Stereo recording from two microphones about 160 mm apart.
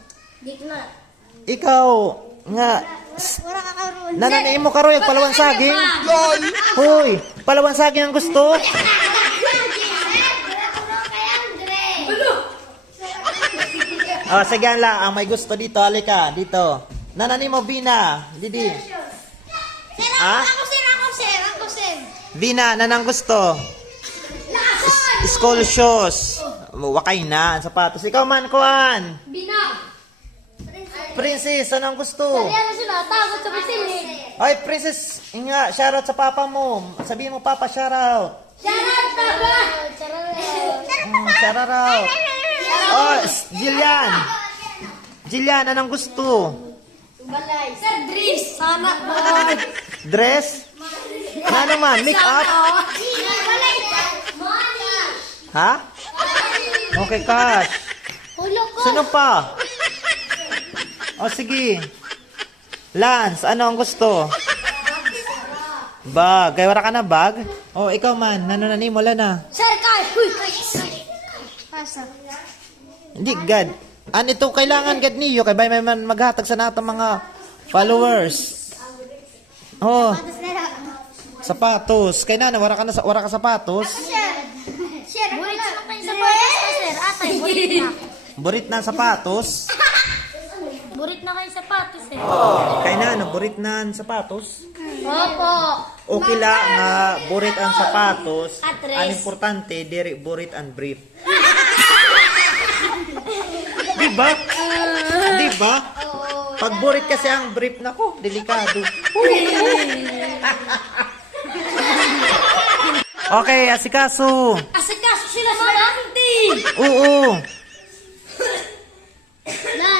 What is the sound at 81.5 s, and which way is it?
A man's voice, 40° right (ahead or behind).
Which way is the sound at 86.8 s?
15° left (ahead or behind).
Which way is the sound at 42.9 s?
Centre (ahead or behind).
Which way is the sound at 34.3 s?
20° right (ahead or behind).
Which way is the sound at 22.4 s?
Centre (ahead or behind).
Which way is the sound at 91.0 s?
20° left (ahead or behind).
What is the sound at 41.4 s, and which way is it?
A man's voice, 20° right (ahead or behind).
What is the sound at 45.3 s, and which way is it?
A man's voice, 15° left (ahead or behind).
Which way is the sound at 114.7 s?
50° left (ahead or behind).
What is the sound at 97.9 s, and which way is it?
Speech, 10° left (ahead or behind).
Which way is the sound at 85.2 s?
15° right (ahead or behind).